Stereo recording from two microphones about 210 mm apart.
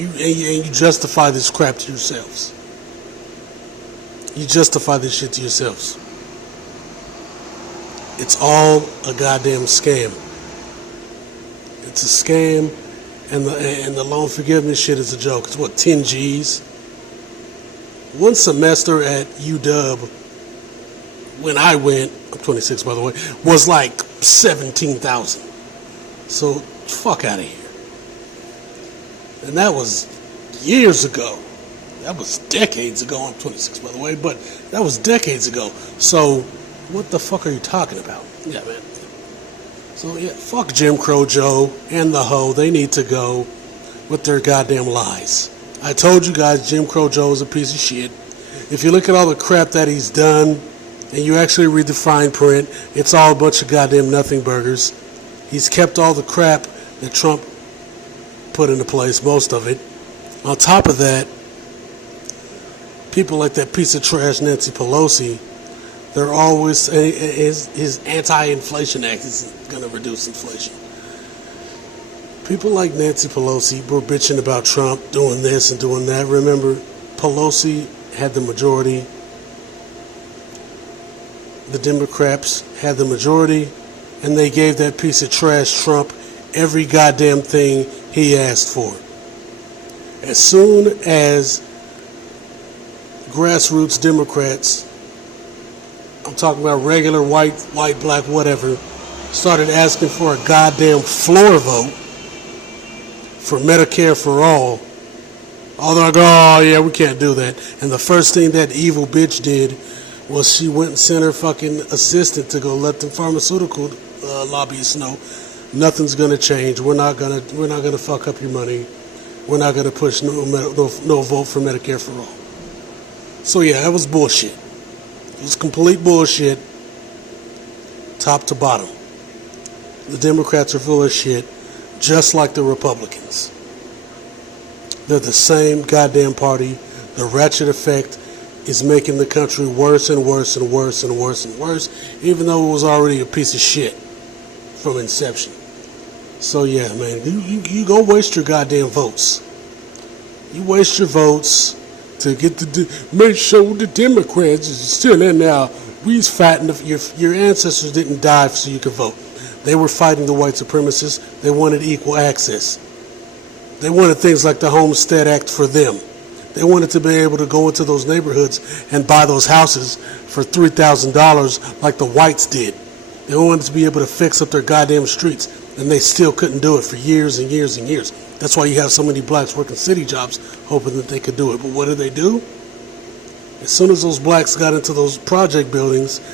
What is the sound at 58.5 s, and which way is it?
A man's voice, 40° right (ahead or behind).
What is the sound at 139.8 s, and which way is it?
A man's voice, 35° right (ahead or behind).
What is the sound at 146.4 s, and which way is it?
A man's voice, 30° right (ahead or behind).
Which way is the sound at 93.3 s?
30° right (ahead or behind).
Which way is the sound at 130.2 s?
35° right (ahead or behind).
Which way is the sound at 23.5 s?
35° right (ahead or behind).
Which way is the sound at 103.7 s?
35° right (ahead or behind).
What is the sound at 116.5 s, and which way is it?
A man's voice, 30° right (ahead or behind).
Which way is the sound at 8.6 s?
30° right (ahead or behind).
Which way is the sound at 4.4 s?
35° right (ahead or behind).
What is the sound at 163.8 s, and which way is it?
A man's voice, 40° right (ahead or behind).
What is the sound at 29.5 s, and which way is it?
A man's voice, 30° right (ahead or behind).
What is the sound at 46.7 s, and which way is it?
A man's voice, 35° right (ahead or behind).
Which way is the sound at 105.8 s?
30° right (ahead or behind).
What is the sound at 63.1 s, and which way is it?
A man's voice, 30° right (ahead or behind).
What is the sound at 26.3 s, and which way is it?
A man's voice, 30° right (ahead or behind).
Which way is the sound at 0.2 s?
35° right (ahead or behind).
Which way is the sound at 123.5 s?
35° right (ahead or behind).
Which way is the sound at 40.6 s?
40° right (ahead or behind).